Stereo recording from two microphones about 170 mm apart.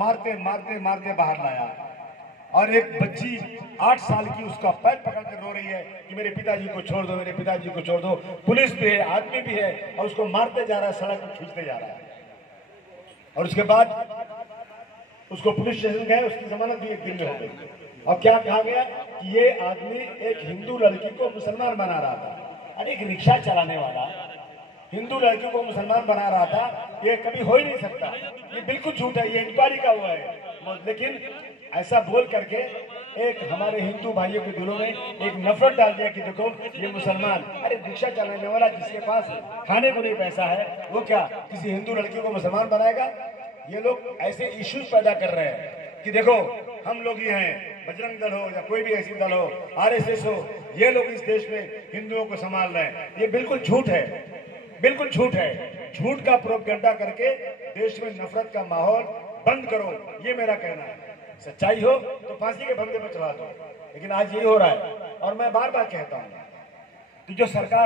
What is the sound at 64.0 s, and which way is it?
A man's voice, 55° left (ahead or behind).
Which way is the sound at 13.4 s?
50° left (ahead or behind).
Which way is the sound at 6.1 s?
40° left (ahead or behind).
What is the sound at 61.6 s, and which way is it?
A man's voice, 55° left (ahead or behind).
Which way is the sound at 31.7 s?
40° left (ahead or behind).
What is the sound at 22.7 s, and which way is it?
A man's voice, 40° left (ahead or behind).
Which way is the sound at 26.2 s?
30° left (ahead or behind).